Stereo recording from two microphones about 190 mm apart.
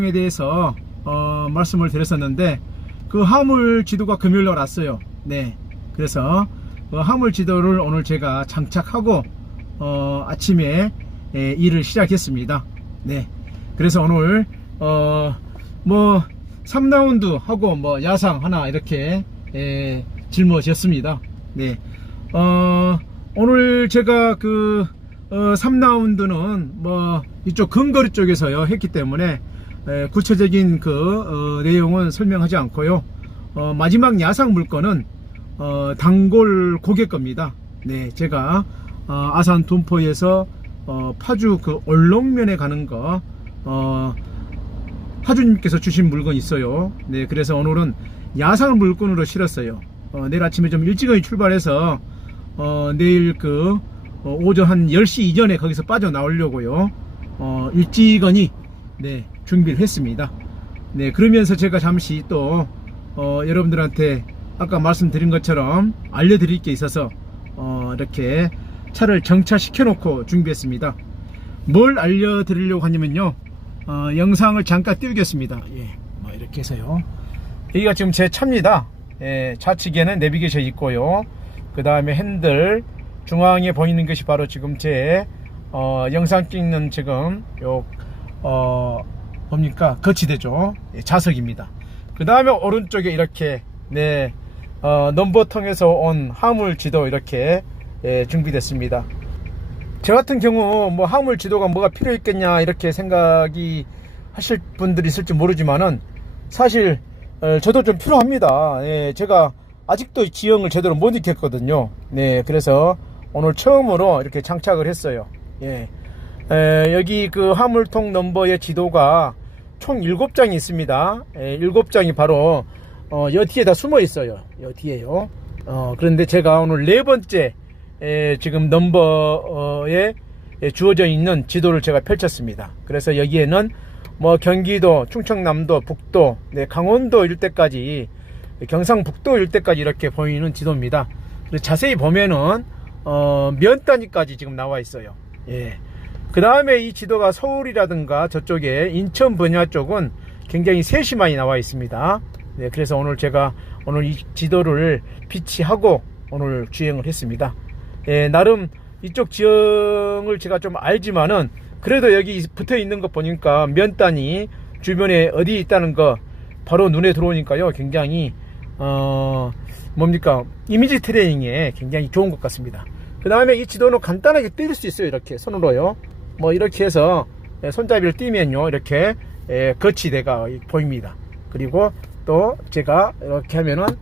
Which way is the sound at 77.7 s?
10° left (ahead or behind).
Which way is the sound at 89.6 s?
Centre (ahead or behind).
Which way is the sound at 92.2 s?
Centre (ahead or behind).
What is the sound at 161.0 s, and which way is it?
Speech, 10° left (ahead or behind).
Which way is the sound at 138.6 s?
10° left (ahead or behind).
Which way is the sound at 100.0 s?
15° left (ahead or behind).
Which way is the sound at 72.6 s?
10° left (ahead or behind).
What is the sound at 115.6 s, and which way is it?
Speech, 15° left (ahead or behind).